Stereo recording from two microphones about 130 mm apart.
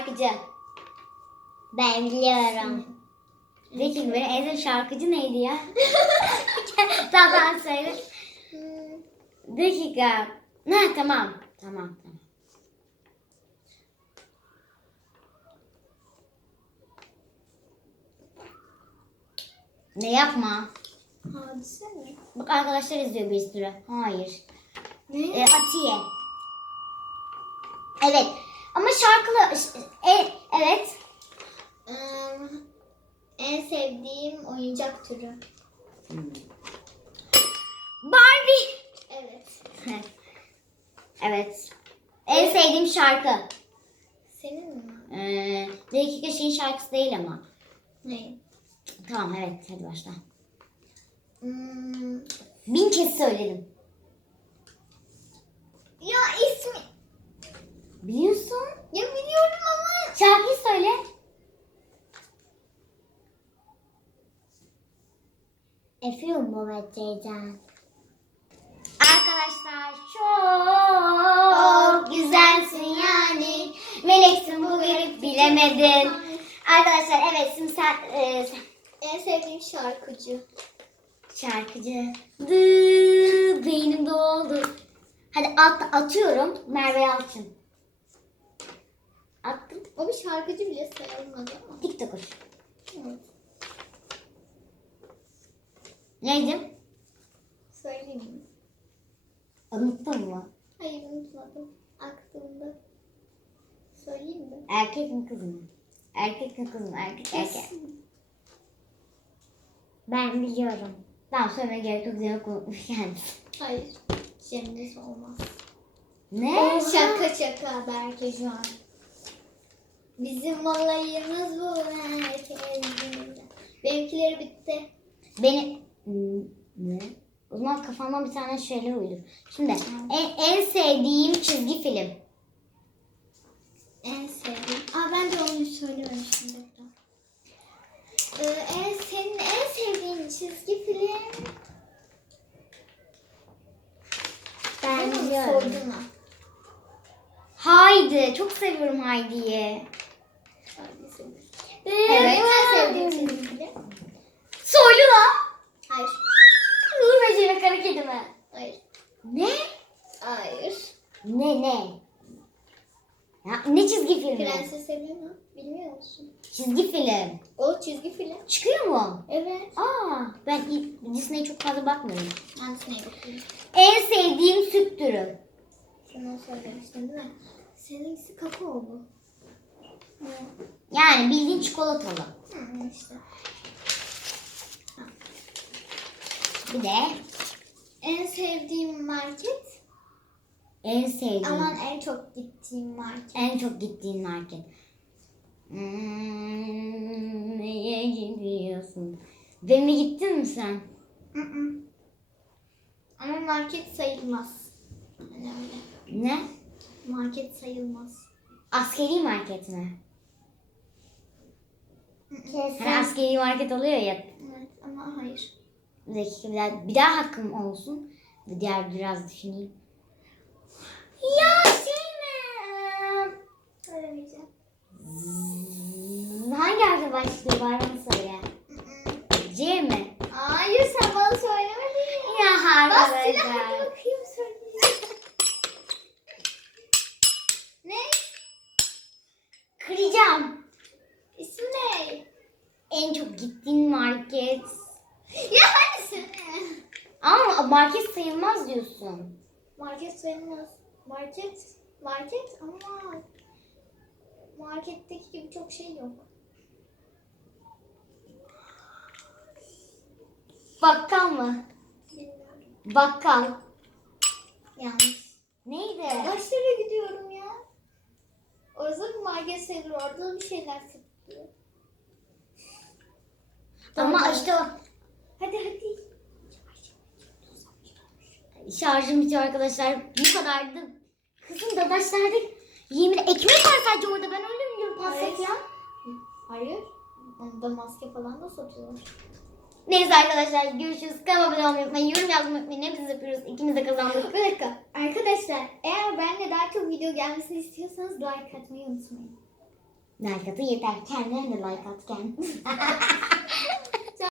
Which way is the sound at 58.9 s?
25° right (ahead or behind).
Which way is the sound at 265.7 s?
10° right (ahead or behind).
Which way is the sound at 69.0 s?
15° right (ahead or behind).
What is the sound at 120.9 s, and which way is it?
Child singing, 30° right (ahead or behind).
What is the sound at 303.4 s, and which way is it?
Laughter, 5° left (ahead or behind).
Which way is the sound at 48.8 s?
5° right (ahead or behind).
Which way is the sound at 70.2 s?
15° right (ahead or behind).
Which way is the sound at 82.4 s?
5° right (ahead or behind).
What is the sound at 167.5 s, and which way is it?
Speech, 25° right (ahead or behind).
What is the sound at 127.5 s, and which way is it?
A child's voice, 10° right (ahead or behind).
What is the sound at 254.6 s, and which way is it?
A woman's voice, 20° right (ahead or behind).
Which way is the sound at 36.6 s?
10° right (ahead or behind).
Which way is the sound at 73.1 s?
30° right (ahead or behind).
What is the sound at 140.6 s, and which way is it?
Child singing, 25° right (ahead or behind).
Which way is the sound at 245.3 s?
20° right (ahead or behind).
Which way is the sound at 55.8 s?
25° right (ahead or behind).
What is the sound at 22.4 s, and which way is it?
A woman's voice, 5° right (ahead or behind).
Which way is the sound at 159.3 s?
5° right (ahead or behind).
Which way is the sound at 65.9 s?
10° left (ahead or behind).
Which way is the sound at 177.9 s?
30° right (ahead or behind).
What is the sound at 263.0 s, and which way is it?
A woman's voice, 5° right (ahead or behind).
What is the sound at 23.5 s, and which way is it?
Speech, 10° right (ahead or behind).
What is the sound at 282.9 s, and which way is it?
A child's voice, 10° right (ahead or behind).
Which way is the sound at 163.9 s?
15° right (ahead or behind).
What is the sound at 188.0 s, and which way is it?
Child singing, 30° right (ahead or behind).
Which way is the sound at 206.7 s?
25° right (ahead or behind).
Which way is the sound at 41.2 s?
5° right (ahead or behind).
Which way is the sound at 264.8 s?
20° right (ahead or behind).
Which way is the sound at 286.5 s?
15° right (ahead or behind).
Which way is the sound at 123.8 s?
30° right (ahead or behind).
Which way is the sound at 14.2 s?
25° right (ahead or behind).